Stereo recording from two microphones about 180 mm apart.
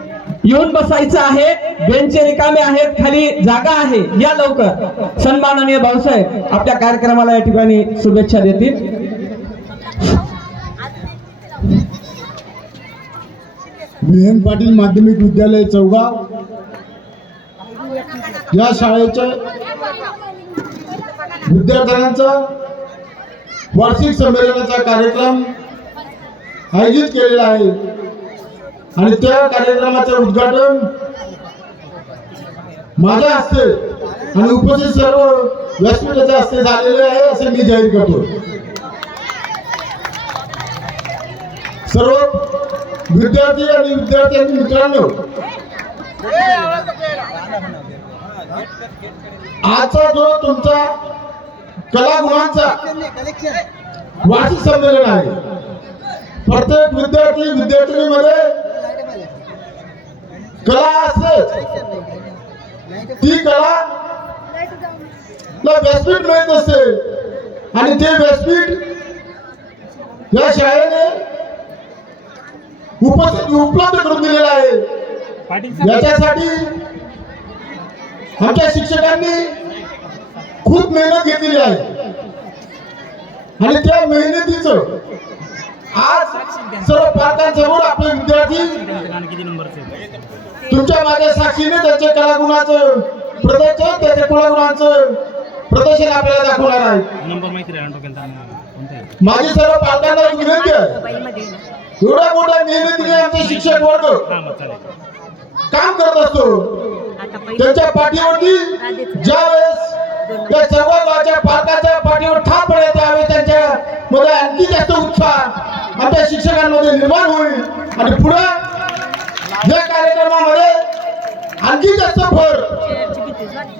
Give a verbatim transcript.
येऊन बसायचं आहे, बेंच रिकामे आहेत, खाली जागा आहे, या लवकर. सन्माननीय भाऊसाहेब आपल्या कार्यक्रमाला या ठिकाणी शुभेच्छा देतील. विहन पाटील माध्यमिक विद्यालय चौगाव या शाळेच्या विद्यार्थ्यांचा वार्षिक संमेलनाचा कार्यक्रम आयोजित केलेला आहे आणि त्या कार्यक्रमाचे उद्घाटन माझ्या हस्ते आणि उपस्थित सर्व व्यासपीठाच्या हस्ते झालेले आहे असे मी जाहीर करतो. सर्व विद्यार्थी आणि विद्यार्थी मित्रांनो, आजचा जो तुमचा कलागुणांचा वार्षिक संमेलन आहे, प्रत्येक विद्यार्थी विद्यार्थिनीमध्ये कला असते. ती कला व्यासपीठ मिळत असते आणि ते व्यासपीठ या शाळेने उपस्थित उपलब्ध करून दिलेला आहे. याच्यासाठी आमच्या शिक्षकांनी खूप मेहनत घेतलेली आहे आणि त्या मेहनतीचं आज सर्व पालकांसमोर आपले विद्यार्थी तुमच्या माझ्या साक्षीने त्यांच्या कलागुणाचं प्रदर्शन त्याच्या कलागुणाचं प्रदर्शन आपल्याला दाखवणार आहे. माझी सर्व पालकांना एक विनंती आहे, एवढ्या मोठ्या मेहनतीने आमचे शिक्षक वर्ग काम करत असतो, त्यांच्या पाठीवरती ज्या वेळेस त्या चौघाच्या पालकाच्या पाठीवर ठाप पडेल त्यावेळेस त्यांच्या मध्ये आणखी जास्त उत्साह आमच्या शिक्षकांमध्ये निर्माण होईल आणि पुढे या कार्यक्रमामध्ये आणखी जास्त भर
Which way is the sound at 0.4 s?
30° left (ahead or behind).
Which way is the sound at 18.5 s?
30° left (ahead or behind).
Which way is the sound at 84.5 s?
30° left (ahead or behind).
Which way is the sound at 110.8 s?
30° left (ahead or behind).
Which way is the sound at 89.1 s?
30° left (ahead or behind).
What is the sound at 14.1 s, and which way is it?
A man's voice, 30° left (ahead or behind).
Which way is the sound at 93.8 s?
35° left (ahead or behind).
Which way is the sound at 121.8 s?
30° left (ahead or behind).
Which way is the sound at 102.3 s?
30° left (ahead or behind).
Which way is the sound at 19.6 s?
20° right (ahead or behind).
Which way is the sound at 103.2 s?
30° left (ahead or behind).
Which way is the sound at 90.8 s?
30° left (ahead or behind).